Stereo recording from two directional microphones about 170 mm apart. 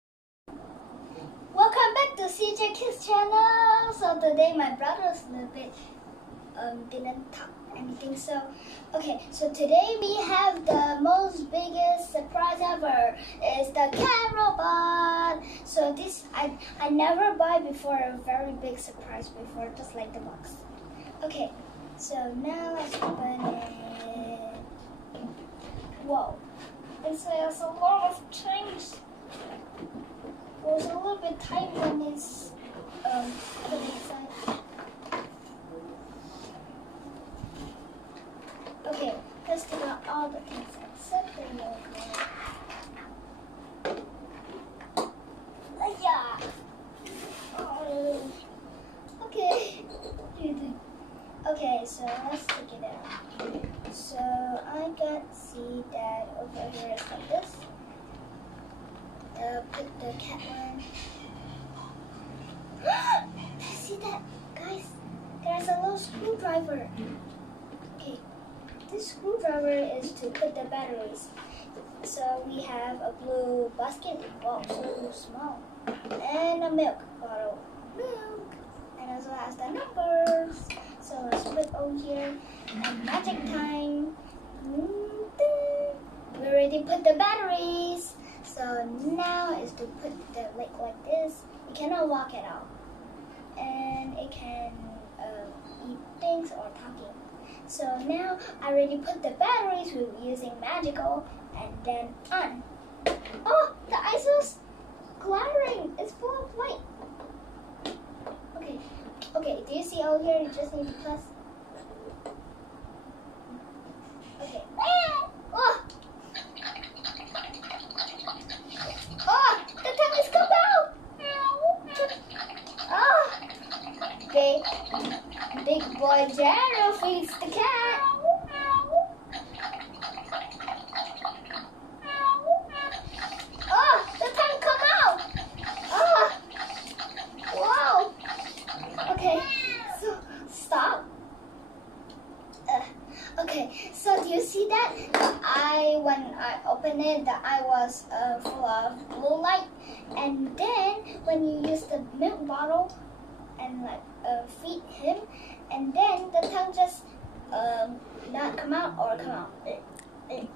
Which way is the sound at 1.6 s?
15° left (ahead or behind).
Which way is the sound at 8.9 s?
15° left (ahead or behind).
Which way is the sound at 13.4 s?
15° left (ahead or behind).